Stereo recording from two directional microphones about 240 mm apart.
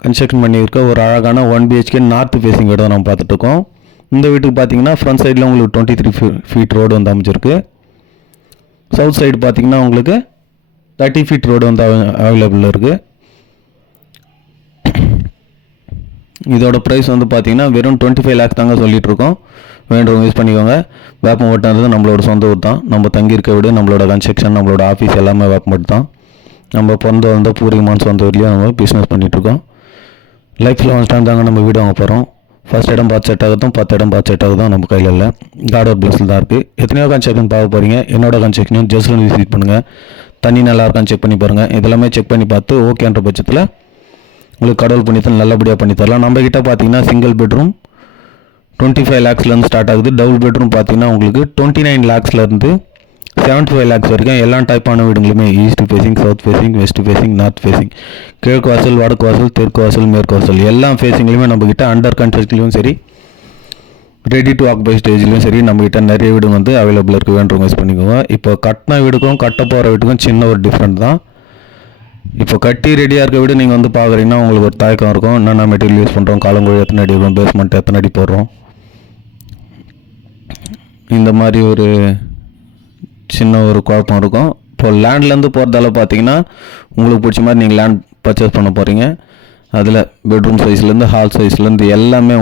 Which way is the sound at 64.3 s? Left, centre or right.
Left.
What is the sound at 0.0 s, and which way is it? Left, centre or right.
Speech, left.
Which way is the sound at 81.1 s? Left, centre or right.
Left.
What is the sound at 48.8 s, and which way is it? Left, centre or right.
Speech, left.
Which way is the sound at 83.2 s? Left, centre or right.
Left.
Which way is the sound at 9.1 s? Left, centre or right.
Left.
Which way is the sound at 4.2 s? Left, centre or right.
Left.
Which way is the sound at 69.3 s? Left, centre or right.
Left.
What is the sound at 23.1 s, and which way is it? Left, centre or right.
Speech, left.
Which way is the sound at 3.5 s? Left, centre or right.
Left.